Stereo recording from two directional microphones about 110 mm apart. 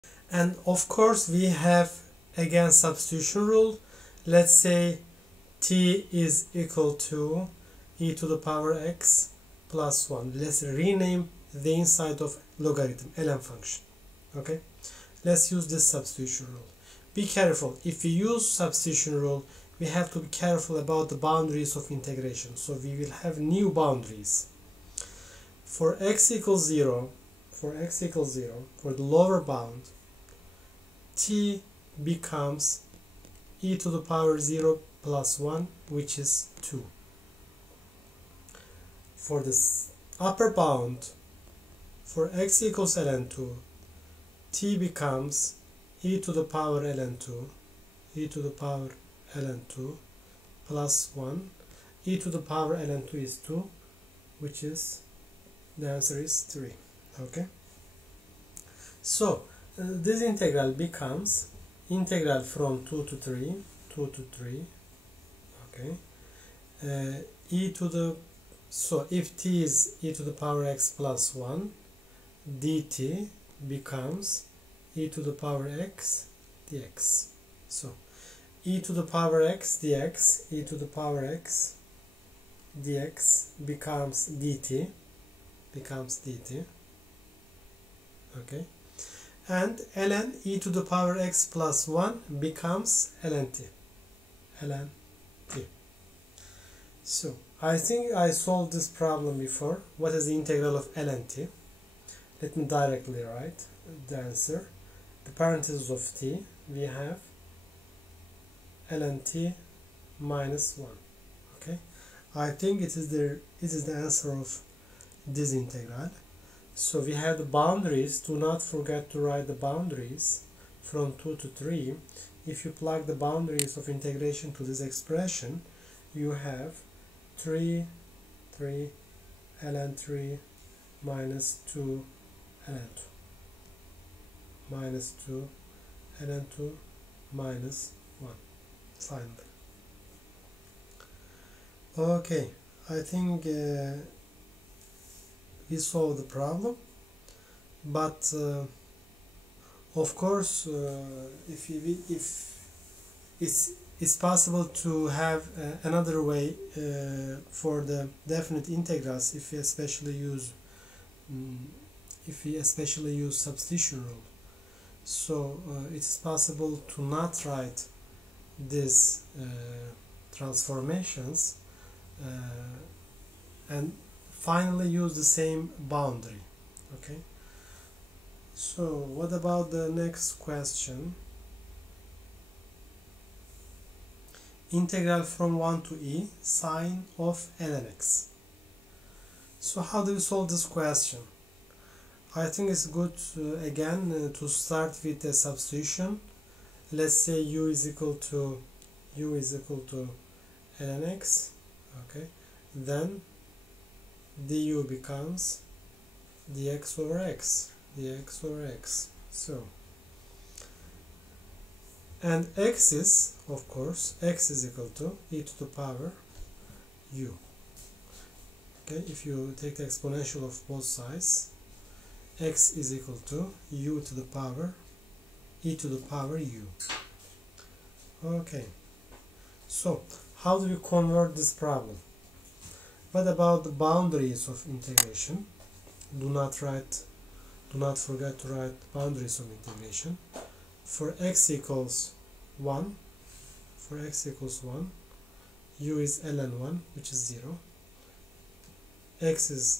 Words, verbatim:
And of course we have again substitution rule. Let's say t is equal to e to the power x plus one. Let's rename the inside of logarithm ln function. Okay, let's use this substitution rule. Be careful, if we use substitution rule we have to be careful about the boundaries of integration. So we will have new boundaries. For x equals zero, for x equals zero, for the lower bound, t becomes e to the power zero plus one, which is two. For this upper bound, for x equals ln two, t becomes e to the power ln two, e to the power ln two plus one. E to the power ln two is two, which is, the answer is three. Okay, so uh, this integral becomes integral from two to three, two to three. Okay, uh, e to the, so if t is e to the power x plus one, dt becomes e to the power x dx. So e to the power x dx, e to the power x dx becomes dt, becomes dt. Okay, and ln e to the power x plus one becomes ln t, ln t. So I think I solved this problem before. What is the integral of ln t? Let me directly write the answer. The parentheses of t, we have ln t minus one. Okay, I think it is the it is the answer of this integral. So we have the boundaries. Do not forget to write the boundaries from two to three. If you plug the boundaries of integration to this expression, you have three, three, ln three minus two ln two, minus two ln two minus one, finally. Okay, I think uh, we solved the problem, but uh, of course uh, if you, if it's it's possible to have uh, another way uh, for the definite integrals if we especially use um, if we especially use substitution rule. So uh, it's possible to not write these uh, transformations uh, and finally use the same boundary. Okay, so what about the next question? Integral from one to e sine of ln x. So how do we solve this question? I think it's good uh, again uh, to start with a substitution. Let's say u is equal to u is equal to ln x. Okay, then du becomes dx over x, dx over x. So, and x is, of course, x is equal to e to the power u. Okay, if you take the exponential of both sides, x is equal to u to the power e to the power u. Okay, so how do we convert this problem? What about the boundaries of integration? Do not write, do not forget to write boundaries of integration. For x equals one, for x equals one, u is ln one, which is zero. X is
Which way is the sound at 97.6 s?
20° left (ahead or behind).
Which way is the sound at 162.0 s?
10° right (ahead or behind).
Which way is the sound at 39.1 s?
20° left (ahead or behind).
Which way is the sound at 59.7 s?
15° left (ahead or behind).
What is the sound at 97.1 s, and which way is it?
Speech, centre (ahead or behind).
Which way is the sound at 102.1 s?
15° left (ahead or behind).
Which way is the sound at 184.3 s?
5° left (ahead or behind).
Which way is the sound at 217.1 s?
5° left (ahead or behind).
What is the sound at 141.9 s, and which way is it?
Speech, centre (ahead or behind).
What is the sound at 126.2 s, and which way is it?
Speech, 15° left (ahead or behind).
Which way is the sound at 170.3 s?
5° right (ahead or behind).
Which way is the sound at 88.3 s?
Centre (ahead or behind).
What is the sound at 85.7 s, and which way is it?
Speech, centre (ahead or behind).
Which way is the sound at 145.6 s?
Centre (ahead or behind).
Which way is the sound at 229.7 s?
5° right (ahead or behind).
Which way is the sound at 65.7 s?
15° left (ahead or behind).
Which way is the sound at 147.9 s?
Centre (ahead or behind).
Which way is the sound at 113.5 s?
5° left (ahead or behind).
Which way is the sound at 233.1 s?
Centre (ahead or behind).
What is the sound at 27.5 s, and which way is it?
Speech, 20° left (ahead or behind).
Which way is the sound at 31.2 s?
Centre (ahead or behind).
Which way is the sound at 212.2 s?
Centre (ahead or behind).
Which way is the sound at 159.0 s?
Centre (ahead or behind).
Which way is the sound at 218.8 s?
5° left (ahead or behind).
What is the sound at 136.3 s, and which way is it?
Speech, 10° left (ahead or behind).